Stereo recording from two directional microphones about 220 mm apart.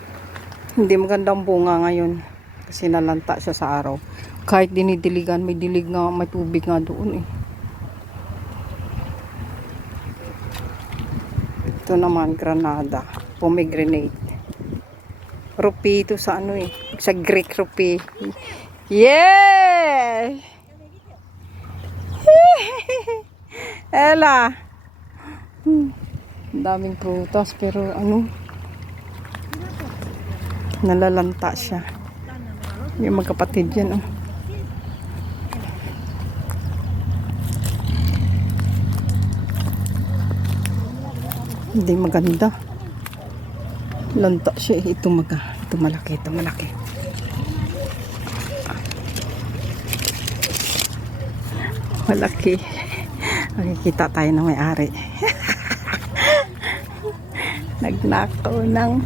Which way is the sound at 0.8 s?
10° right (ahead or behind).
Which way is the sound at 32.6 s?
Centre (ahead or behind).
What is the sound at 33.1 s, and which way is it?
Speech, 5° right (ahead or behind).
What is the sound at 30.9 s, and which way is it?
Speech, 15° right (ahead or behind).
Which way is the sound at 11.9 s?
15° right (ahead or behind).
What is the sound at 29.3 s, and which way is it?
Run, centre (ahead or behind).